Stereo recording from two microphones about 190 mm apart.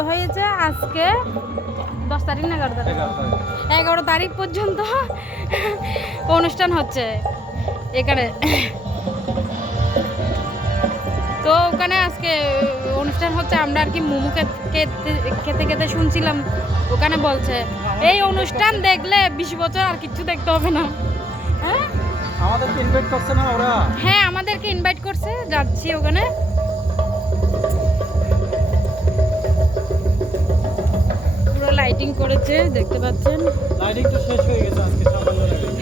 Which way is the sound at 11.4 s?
Centre (ahead or behind).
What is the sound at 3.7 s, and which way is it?
Speech, 20° left (ahead or behind).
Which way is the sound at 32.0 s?
30° right (ahead or behind).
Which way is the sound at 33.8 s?
35° left (ahead or behind).